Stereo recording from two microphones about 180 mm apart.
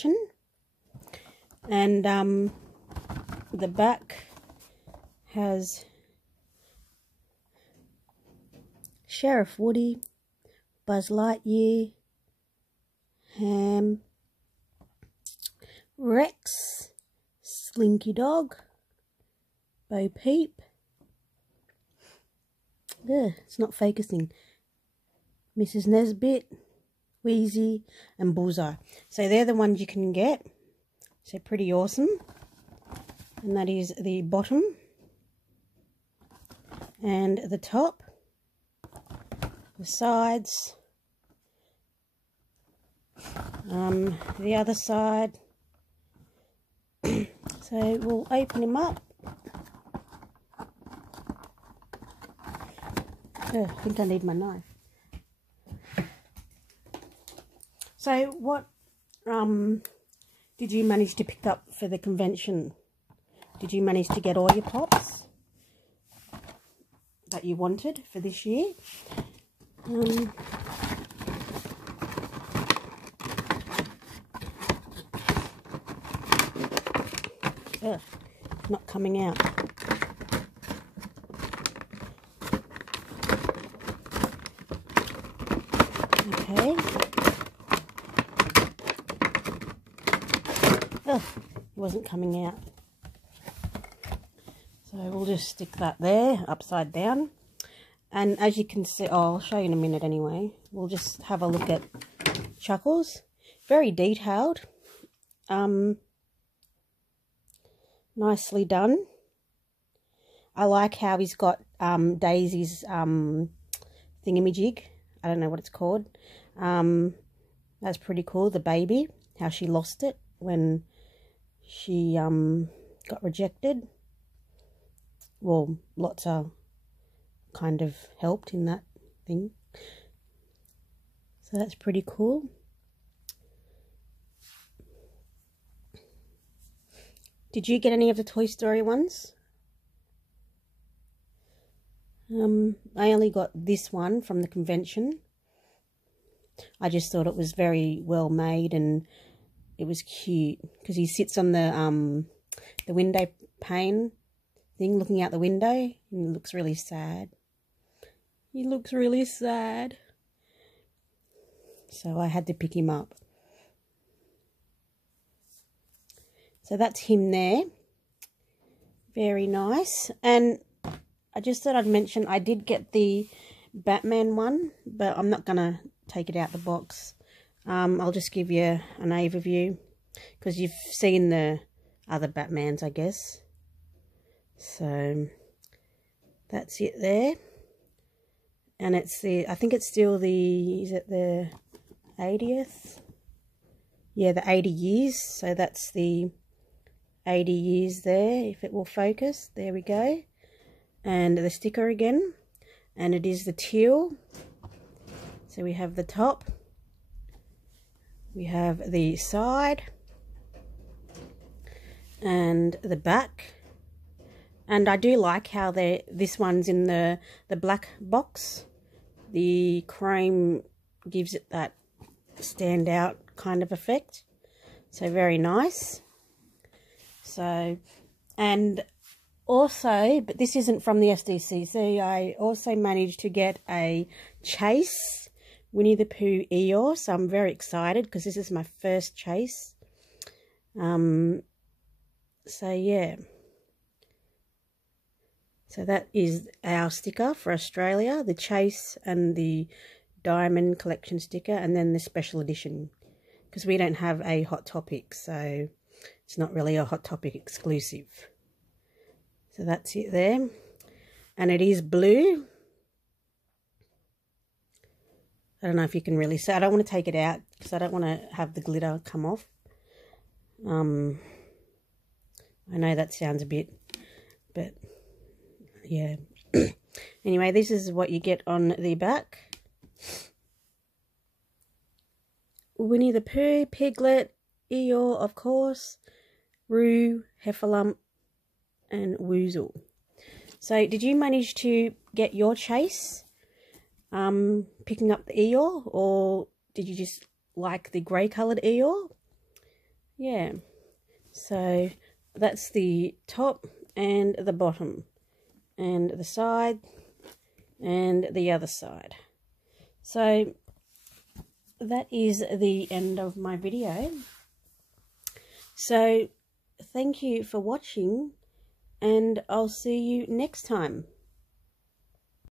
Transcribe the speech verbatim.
and um, the back has Sheriff Woody, Buzz Lightyear, Ham, Rex, Slinky Dog, Bo Peep. Yeah, it's not focusing. Missus Nesbit, Wheezy, and Bullseye. So they're the ones you can get. So pretty awesome. And that is the bottom and the top, the sides, um, the other side. So we'll open him up. Oh, I think I need my knife. So what um, did you manage to pick up for the convention? Did you manage to get all your pops that you wanted for this year? Um, ugh, it's not coming out. Okay. Ugh, it wasn't coming out. So we'll just stick that there, upside down. And as you can see, oh, I'll show you in a minute anyway. We'll just have a look at Chuckles. Very detailed. Um, nicely done. I like how he's got um, Daisy's um, thingamajig. I don't know what it's called. Um, that's pretty cool. The baby, how she lost it when she um, got rejected. Well, lots of kind of helped in that thing. So that's pretty cool. Did you get any of the Toy Story ones? Um, I only got this one from the convention. I just thought it was very well made and it was cute because he sits on the um the window pane thing looking out the window and he looks really sad. He looks really sad. So I had to pick him up. So that's him there. Very nice. And I just thought I'd mention I did get the Batman one, but I'm not going to take it out the box. Um, I'll just give you an overview because you've seen the other Batmans, I guess. So that's it there. And it's the, I think it's still the, is it the eightieth? Yeah, the eighty years. So that's the eighty years there, if it will focus. There we go. And the sticker again. And it is the teal. So we have the top. We have the side. And the back. And I do like how they this one's in the, the black box. The chrome gives it that standout kind of effect. So very nice. So, and also, but this isn't from the S D C C, I also managed to get a Chase Winnie the Pooh Eeyore. So I'm very excited because this is my first Chase. Um, so yeah. So that is our sticker for Australia, the Chase and the Diamond Collection sticker, and then the Special Edition, because we don't have a Hot Topic, so it's not really a Hot Topic exclusive. So that's it there. And it is blue. I don't know if you can really see. I don't want to take it out because I don't want to have the glitter come off. Um, I know that sounds a bit, but yeah. Anyway, this is what you get on the back. Winnie the Pooh, Piglet, Eeyore, of course, Roo, Heffalump, and Woozle. So, did you manage to get your Chase um, picking up the Eeyore, or did you just like the grey coloured Eeyore? Yeah. So, that's the top and the bottom, and the side, and the other side. So, that is the end of my video. So, thank you for watching, and I'll see you next time.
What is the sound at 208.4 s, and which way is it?
Speech, centre (ahead or behind).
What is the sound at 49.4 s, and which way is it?
Horse, 5° right (ahead or behind).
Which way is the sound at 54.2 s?
35° right (ahead or behind).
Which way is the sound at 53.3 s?
15° right (ahead or behind).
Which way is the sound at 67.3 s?
10° left (ahead or behind).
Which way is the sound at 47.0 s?
Centre (ahead or behind).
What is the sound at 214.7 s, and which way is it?
Speech, centre (ahead or behind).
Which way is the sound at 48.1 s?
5° right (ahead or behind).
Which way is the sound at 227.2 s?
Centre (ahead or behind).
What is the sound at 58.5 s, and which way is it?
Speech, 10° left (ahead or behind).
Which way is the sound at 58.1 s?
10° right (ahead or behind).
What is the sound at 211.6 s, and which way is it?
Speech, centre (ahead or behind).